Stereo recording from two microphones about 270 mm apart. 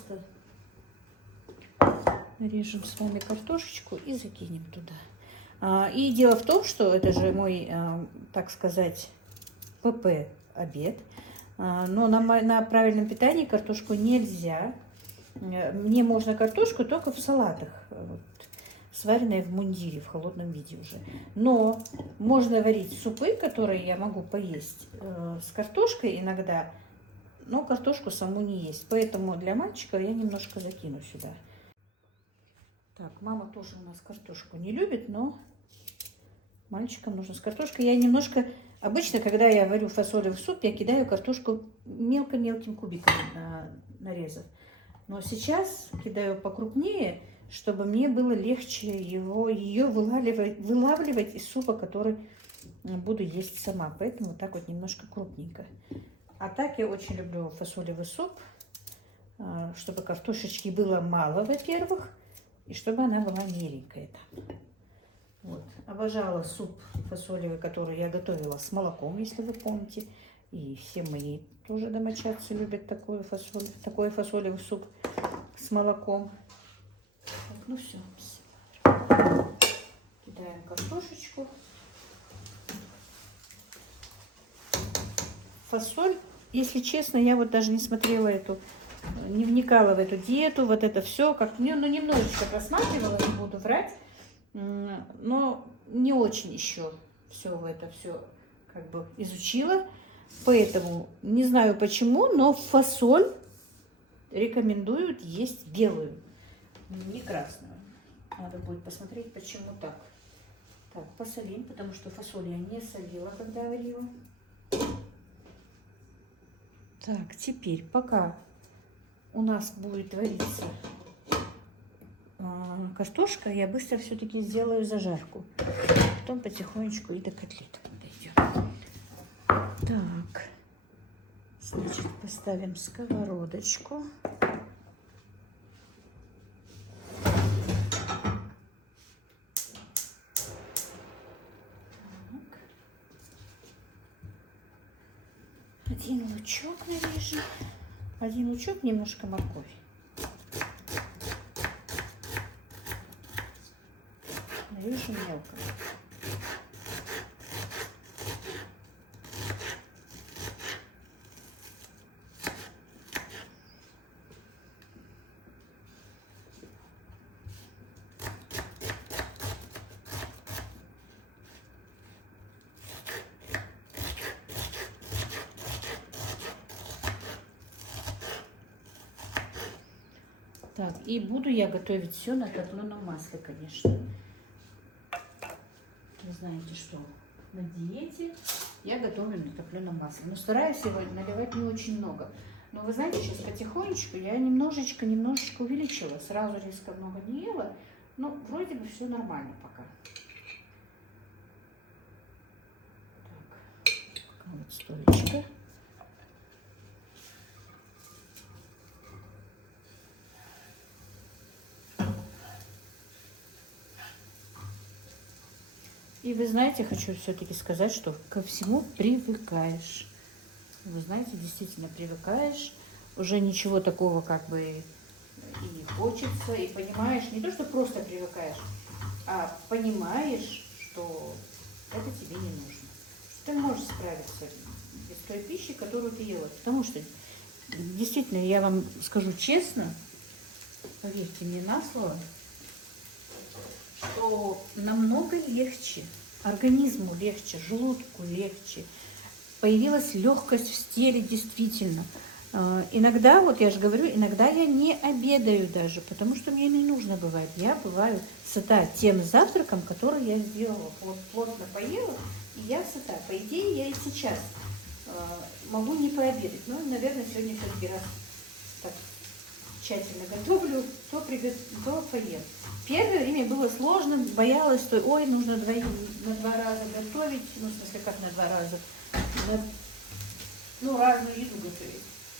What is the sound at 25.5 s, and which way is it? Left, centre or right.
Speech, right.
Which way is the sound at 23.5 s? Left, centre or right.
Right.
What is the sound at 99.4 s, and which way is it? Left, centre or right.
A woman's voice, right.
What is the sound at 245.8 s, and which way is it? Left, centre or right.
Speech, right.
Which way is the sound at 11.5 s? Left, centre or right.
Right.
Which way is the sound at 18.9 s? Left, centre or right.
Right.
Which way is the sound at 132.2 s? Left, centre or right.
Centre.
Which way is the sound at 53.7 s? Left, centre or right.
Right.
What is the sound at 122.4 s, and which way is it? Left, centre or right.
Speech, right.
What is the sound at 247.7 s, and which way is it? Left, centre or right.
Speech, right.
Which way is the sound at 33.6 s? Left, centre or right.
Right.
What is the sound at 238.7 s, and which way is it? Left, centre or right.
Speech, right.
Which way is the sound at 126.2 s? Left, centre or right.
Centre.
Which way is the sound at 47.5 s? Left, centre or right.
Right.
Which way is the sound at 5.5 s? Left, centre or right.
Right.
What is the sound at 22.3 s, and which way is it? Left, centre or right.
Speech, right.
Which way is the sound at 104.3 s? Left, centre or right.
Right.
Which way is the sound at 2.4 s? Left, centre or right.
Right.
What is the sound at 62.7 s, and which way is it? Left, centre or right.
Speech, right.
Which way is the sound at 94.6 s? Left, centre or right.
Right.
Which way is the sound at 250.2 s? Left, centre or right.
Right.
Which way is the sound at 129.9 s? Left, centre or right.
Right.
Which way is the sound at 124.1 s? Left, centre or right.
Centre.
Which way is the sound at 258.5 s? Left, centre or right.
Right.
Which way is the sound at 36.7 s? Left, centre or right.
Right.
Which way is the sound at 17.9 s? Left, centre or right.
Right.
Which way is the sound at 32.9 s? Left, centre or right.
Right.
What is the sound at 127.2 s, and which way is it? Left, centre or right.
Speech, right.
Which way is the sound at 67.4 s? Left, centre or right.
Right.